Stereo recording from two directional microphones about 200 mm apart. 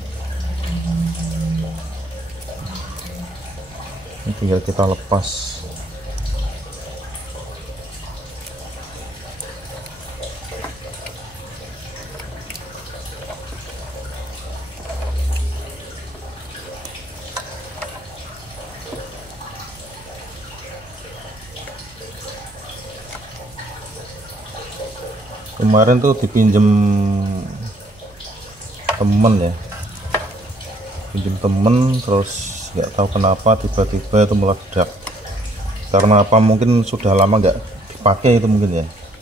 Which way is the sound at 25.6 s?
40° right (ahead or behind).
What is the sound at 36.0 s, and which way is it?
Speech, 35° right (ahead or behind).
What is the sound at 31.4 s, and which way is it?
Speech, 30° right (ahead or behind).